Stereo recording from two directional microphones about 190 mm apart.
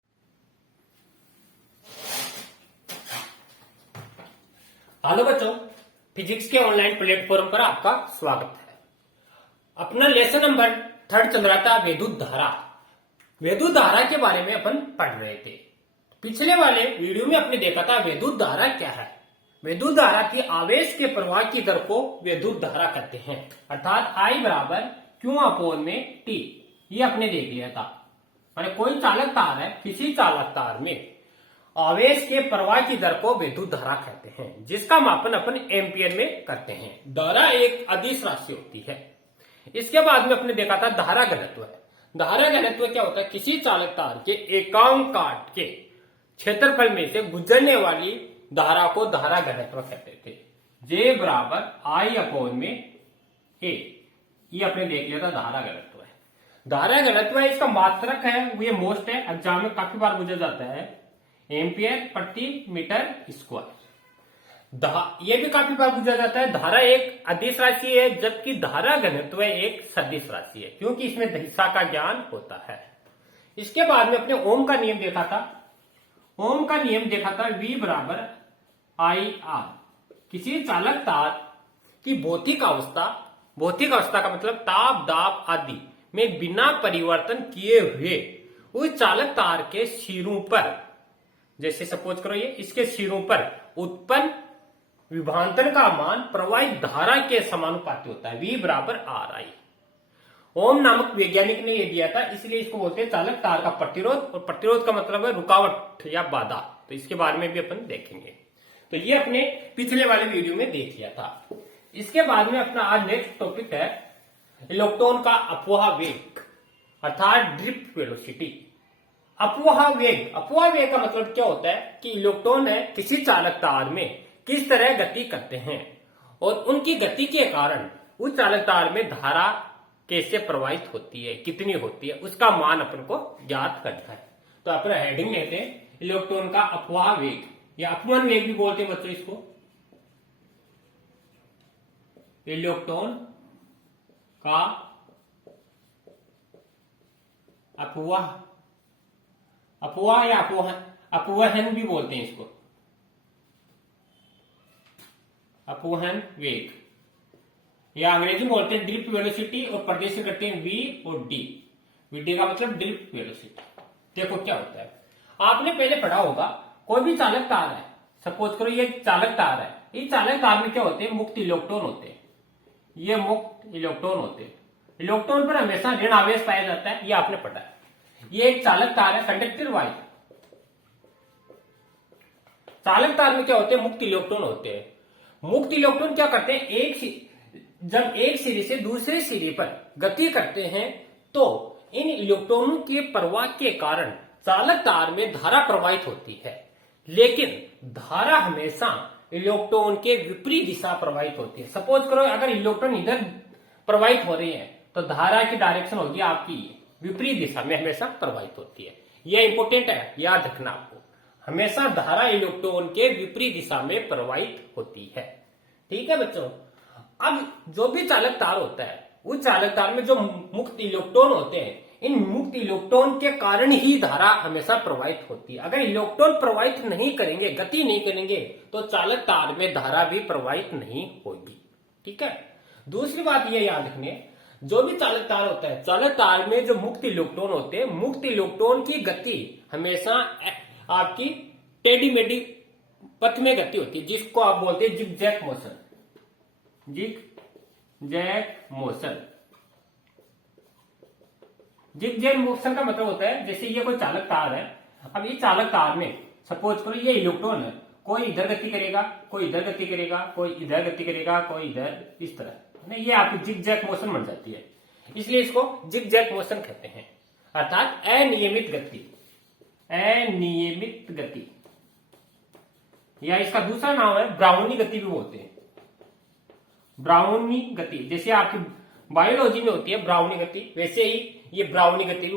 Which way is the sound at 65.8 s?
10° left (ahead or behind).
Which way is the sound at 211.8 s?
20° left (ahead or behind).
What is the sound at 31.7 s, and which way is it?
Speech, 10° left (ahead or behind).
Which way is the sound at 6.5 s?
45° left (ahead or behind).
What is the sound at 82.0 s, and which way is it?
Speech, 20° left (ahead or behind).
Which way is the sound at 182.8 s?
15° left (ahead or behind).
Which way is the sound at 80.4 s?
Centre (ahead or behind).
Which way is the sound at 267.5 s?
20° left (ahead or behind).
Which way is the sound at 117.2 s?
20° left (ahead or behind).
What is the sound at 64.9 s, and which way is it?
A man's voice, 30° left (ahead or behind).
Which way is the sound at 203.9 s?
5° left (ahead or behind).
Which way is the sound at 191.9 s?
25° left (ahead or behind).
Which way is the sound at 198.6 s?
10° left (ahead or behind).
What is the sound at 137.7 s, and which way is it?
Speech, 45° left (ahead or behind).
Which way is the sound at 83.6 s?
Centre (ahead or behind).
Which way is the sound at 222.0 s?
10° left (ahead or behind).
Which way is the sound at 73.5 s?
25° left (ahead or behind).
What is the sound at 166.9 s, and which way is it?
Speech, 10° left (ahead or behind).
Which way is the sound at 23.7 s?
20° left (ahead or behind).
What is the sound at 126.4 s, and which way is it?
Speech, 25° left (ahead or behind).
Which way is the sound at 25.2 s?
10° left (ahead or behind).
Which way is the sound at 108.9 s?
35° left (ahead or behind).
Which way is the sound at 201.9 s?
10° left (ahead or behind).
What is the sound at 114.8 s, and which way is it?
A man's voice, 25° left (ahead or behind).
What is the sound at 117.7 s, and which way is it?
Speech, 15° left (ahead or behind).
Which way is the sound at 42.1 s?
30° left (ahead or behind).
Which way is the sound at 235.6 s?
35° left (ahead or behind).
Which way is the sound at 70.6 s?
Centre (ahead or behind).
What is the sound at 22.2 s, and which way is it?
Speech, 45° left (ahead or behind).